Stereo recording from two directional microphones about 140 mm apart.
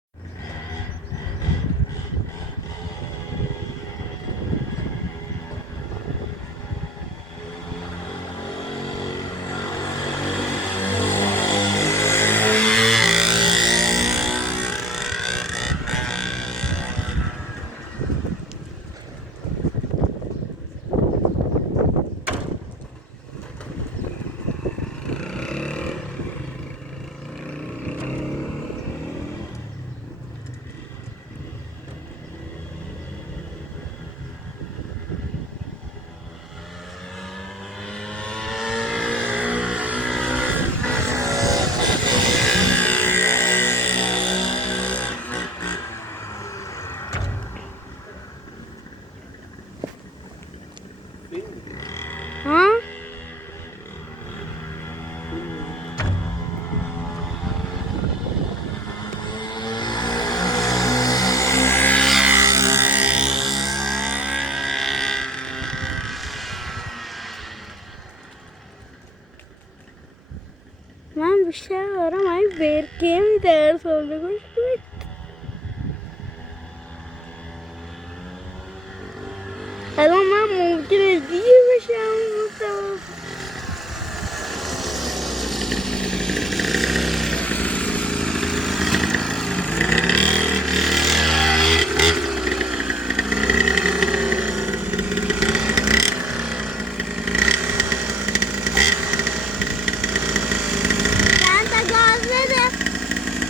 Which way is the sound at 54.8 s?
15° left (ahead or behind).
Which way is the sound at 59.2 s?
30° left (ahead or behind).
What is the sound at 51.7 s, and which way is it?
Roaring cats, 20° left (ahead or behind).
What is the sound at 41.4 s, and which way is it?
Vehicle, 25° right (ahead or behind).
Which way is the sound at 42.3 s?
5° left (ahead or behind).